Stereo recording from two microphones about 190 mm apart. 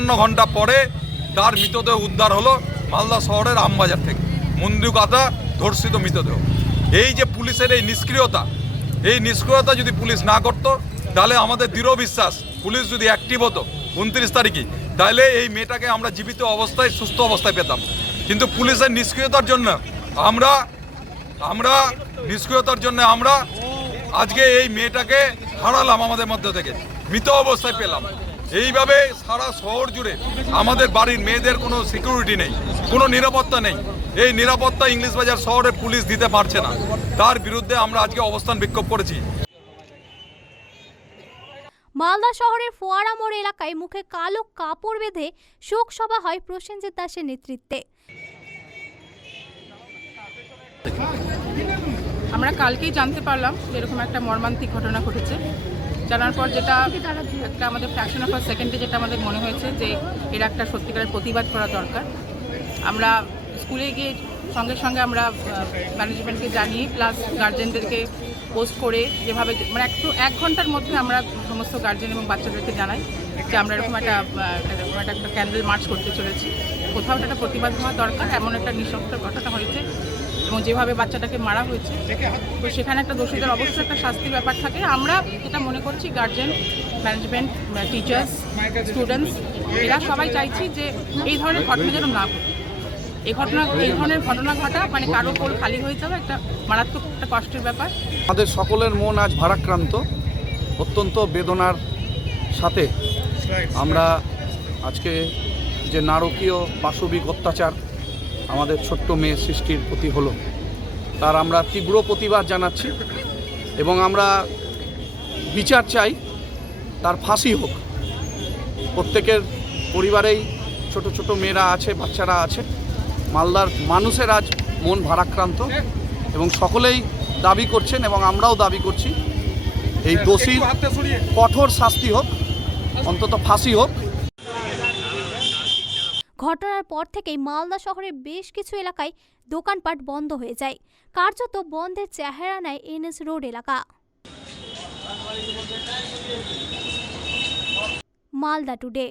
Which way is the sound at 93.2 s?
Centre (ahead or behind).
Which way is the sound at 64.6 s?
10° right (ahead or behind).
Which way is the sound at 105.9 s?
5° right (ahead or behind).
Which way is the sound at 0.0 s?
10° right (ahead or behind).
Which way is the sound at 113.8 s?
5° right (ahead or behind).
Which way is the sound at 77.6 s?
5° right (ahead or behind).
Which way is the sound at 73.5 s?
5° right (ahead or behind).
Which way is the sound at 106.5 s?
10° right (ahead or behind).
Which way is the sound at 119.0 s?
Centre (ahead or behind).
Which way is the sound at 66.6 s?
5° right (ahead or behind).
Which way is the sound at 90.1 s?
5° right (ahead or behind).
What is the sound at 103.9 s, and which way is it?
Speech, 5° right (ahead or behind).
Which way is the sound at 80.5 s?
5° right (ahead or behind).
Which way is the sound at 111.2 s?
5° right (ahead or behind).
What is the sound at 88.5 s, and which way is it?
Speech, 50° right (ahead or behind).